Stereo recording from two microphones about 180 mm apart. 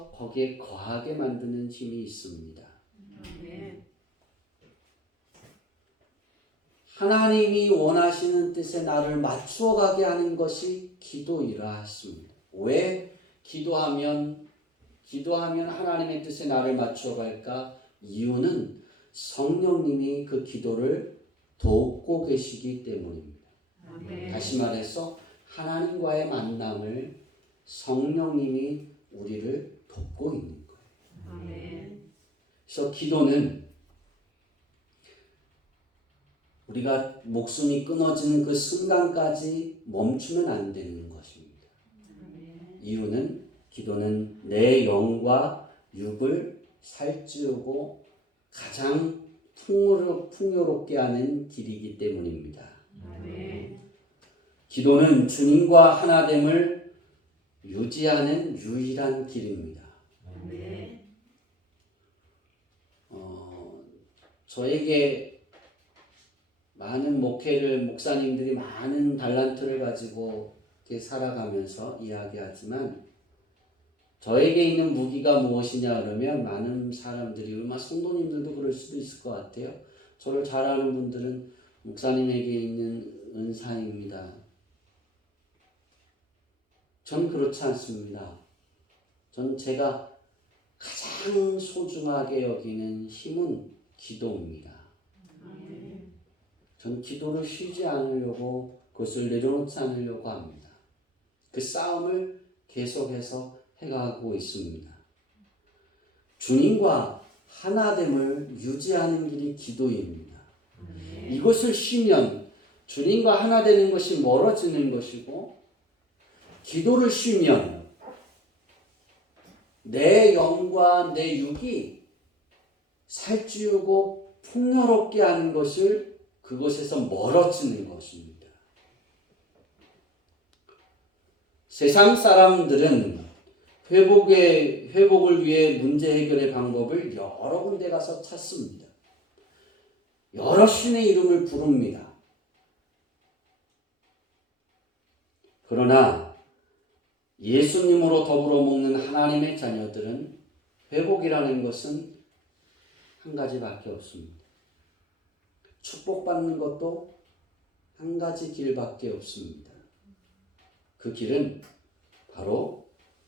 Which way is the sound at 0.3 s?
55° left (ahead or behind).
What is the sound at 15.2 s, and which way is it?
Speech, 55° left (ahead or behind).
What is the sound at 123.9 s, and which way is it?
A man's voice, 50° left (ahead or behind).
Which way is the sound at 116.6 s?
50° left (ahead or behind).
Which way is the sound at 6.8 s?
50° left (ahead or behind).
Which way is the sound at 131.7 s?
50° left (ahead or behind).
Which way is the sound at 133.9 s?
55° left (ahead or behind).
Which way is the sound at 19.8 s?
50° left (ahead or behind).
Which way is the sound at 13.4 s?
55° left (ahead or behind).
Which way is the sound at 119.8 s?
55° left (ahead or behind).